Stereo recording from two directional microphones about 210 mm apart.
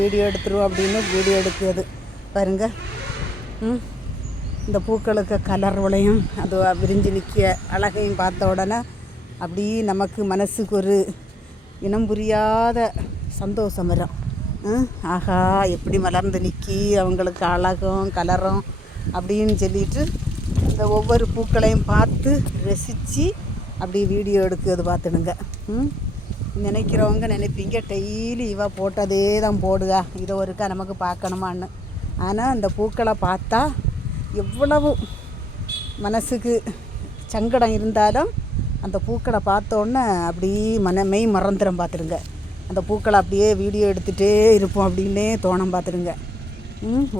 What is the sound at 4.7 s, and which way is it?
Speech, 5° left (ahead or behind).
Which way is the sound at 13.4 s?
15° left (ahead or behind).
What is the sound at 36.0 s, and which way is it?
Speech, 10° left (ahead or behind).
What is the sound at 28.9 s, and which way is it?
Speech, 15° left (ahead or behind).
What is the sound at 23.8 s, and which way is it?
Speech, 5° left (ahead or behind).